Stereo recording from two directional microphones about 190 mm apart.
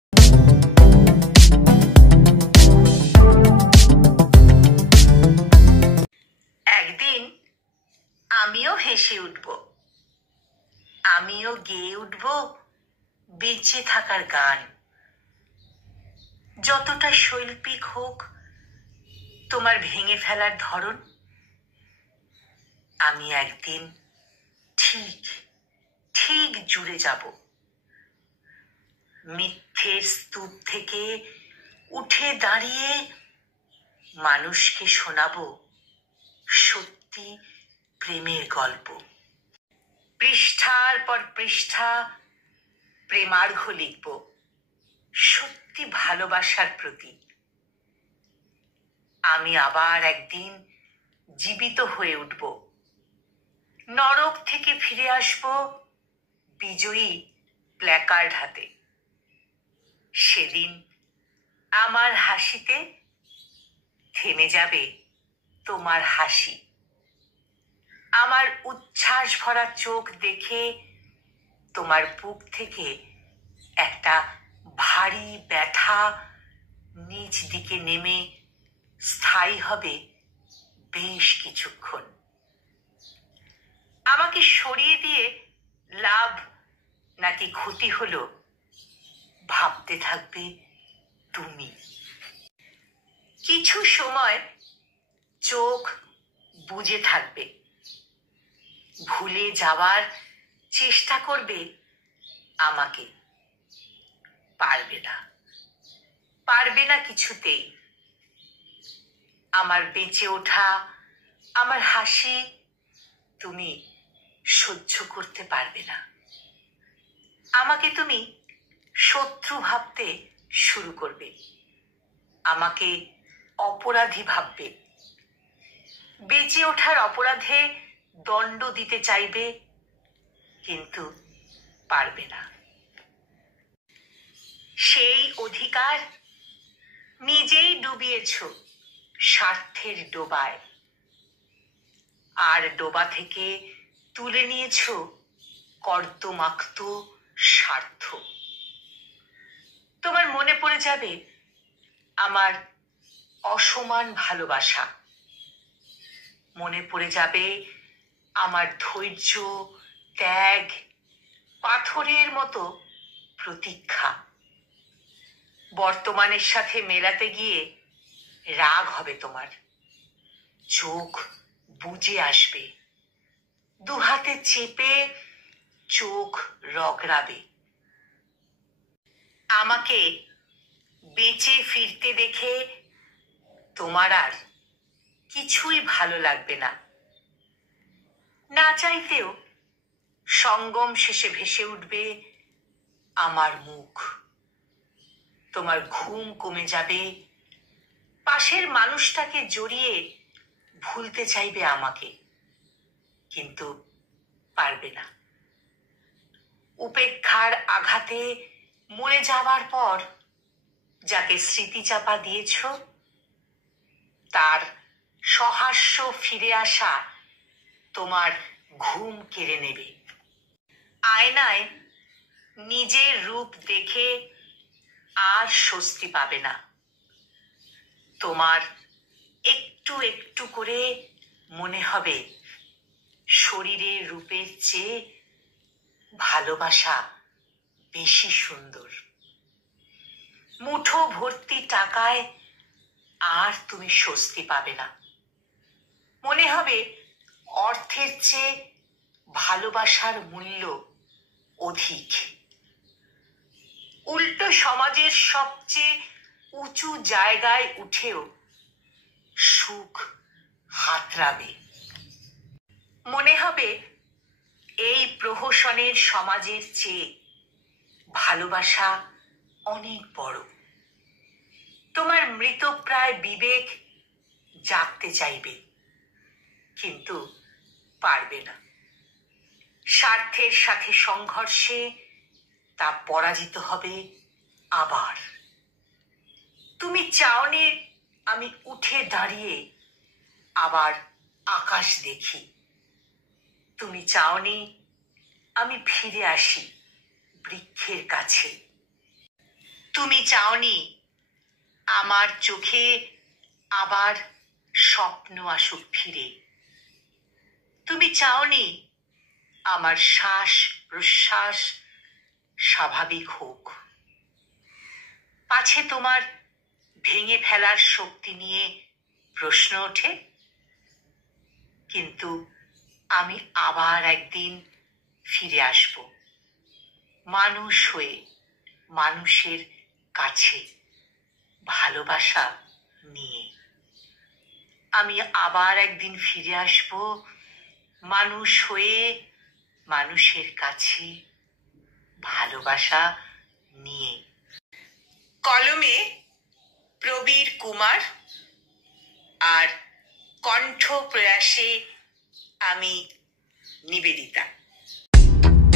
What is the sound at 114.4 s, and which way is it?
Beatboxing, 10° right (ahead or behind).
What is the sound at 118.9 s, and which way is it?
Speech, 10° right (ahead or behind).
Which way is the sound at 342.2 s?
5° right (ahead or behind).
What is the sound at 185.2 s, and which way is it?
A woman's voice, 5° right (ahead or behind).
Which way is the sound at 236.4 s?
5° right (ahead or behind).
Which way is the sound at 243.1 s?
5° right (ahead or behind).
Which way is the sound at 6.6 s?
10° right (ahead or behind).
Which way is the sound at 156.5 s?
Centre (ahead or behind).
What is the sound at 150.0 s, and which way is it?
Speech, 5° right (ahead or behind).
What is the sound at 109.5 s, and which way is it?
A woman's voice, 10° right (ahead or behind).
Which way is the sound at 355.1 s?
Centre (ahead or behind).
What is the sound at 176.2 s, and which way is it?
A woman's voice, 5° right (ahead or behind).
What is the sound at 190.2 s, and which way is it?
A woman's voice, 5° right (ahead or behind).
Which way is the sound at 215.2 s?
5° right (ahead or behind).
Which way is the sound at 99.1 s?
5° right (ahead or behind).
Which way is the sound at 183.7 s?
5° right (ahead or behind).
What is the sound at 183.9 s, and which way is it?
Speech, 20° left (ahead or behind).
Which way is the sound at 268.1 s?
10° right (ahead or behind).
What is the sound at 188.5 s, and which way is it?
A woman's voice, 5° right (ahead or behind).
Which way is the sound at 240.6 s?
5° right (ahead or behind).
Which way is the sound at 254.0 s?
5° right (ahead or behind).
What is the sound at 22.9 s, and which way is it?
A man's voice, 10° right (ahead or behind).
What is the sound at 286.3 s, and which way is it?
Bird vocalization, 10° right (ahead or behind).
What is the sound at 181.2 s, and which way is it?
A woman's voice, centre (ahead or behind).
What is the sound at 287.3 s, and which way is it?
A woman's voice, 10° right (ahead or behind).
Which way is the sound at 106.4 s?
10° right (ahead or behind).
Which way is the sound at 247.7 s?
5° right (ahead or behind).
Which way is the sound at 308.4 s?
5° right (ahead or behind).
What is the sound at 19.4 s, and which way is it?
Speech, 10° right (ahead or behind).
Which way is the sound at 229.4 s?
5° right (ahead or behind).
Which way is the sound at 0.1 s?
Centre (ahead or behind).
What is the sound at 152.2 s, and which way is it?
Speech, 5° right (ahead or behind).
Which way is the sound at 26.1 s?
10° right (ahead or behind).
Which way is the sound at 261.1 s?
10° right (ahead or behind).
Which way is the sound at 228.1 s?
5° right (ahead or behind).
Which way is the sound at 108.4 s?
10° right (ahead or behind).